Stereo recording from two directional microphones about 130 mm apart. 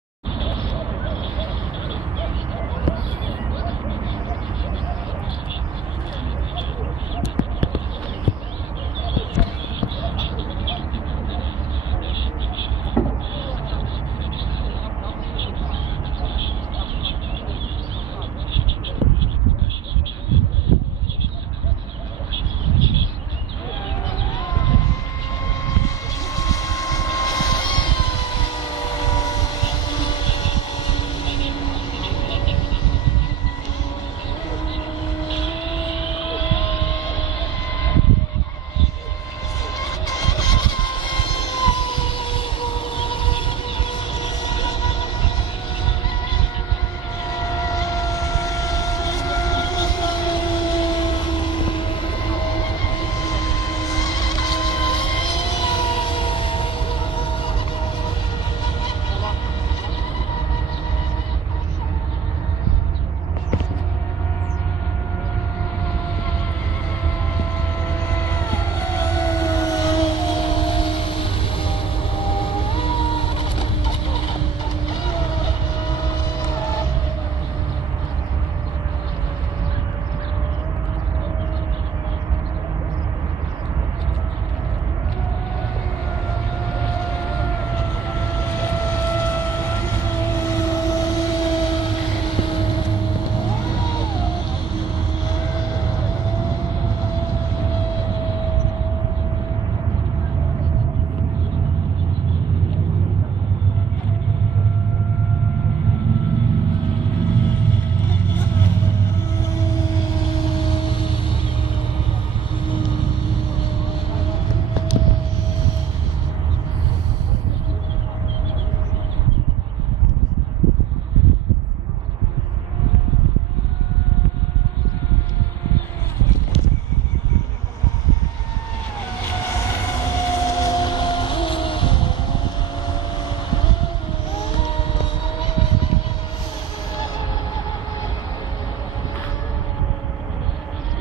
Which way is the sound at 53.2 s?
30° left (ahead or behind).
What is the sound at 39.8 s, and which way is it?
Vehicle, 30° left (ahead or behind).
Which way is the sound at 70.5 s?
45° left (ahead or behind).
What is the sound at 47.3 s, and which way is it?
Vehicle, 25° left (ahead or behind).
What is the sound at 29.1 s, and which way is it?
Vehicle, 30° left (ahead or behind).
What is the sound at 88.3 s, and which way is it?
Vehicle, 15° left (ahead or behind).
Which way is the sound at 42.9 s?
40° left (ahead or behind).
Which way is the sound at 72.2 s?
40° left (ahead or behind).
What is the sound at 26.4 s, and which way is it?
Vehicle, 25° left (ahead or behind).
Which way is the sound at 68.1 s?
15° left (ahead or behind).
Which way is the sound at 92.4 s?
40° left (ahead or behind).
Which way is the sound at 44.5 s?
35° left (ahead or behind).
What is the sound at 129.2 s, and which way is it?
Vehicle, 20° left (ahead or behind).